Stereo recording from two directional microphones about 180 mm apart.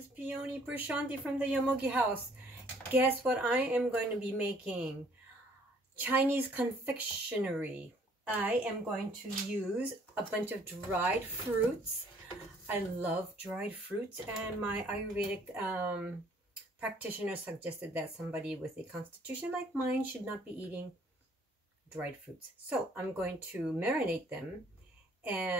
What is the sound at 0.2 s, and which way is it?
Speech, 10° right (ahead or behind).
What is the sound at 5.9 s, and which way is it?
Speech, 10° right (ahead or behind).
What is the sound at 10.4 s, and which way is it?
Speech, 10° right (ahead or behind).